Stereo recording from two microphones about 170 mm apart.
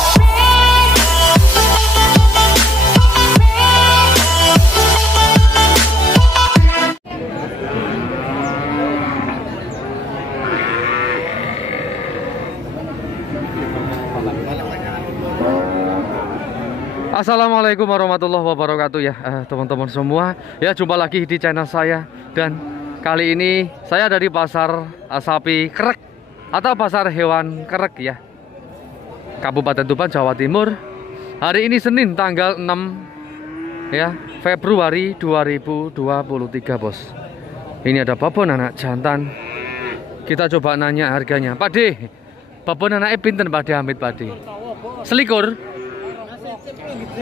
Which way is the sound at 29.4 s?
Centre (ahead or behind).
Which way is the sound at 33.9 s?
5° right (ahead or behind).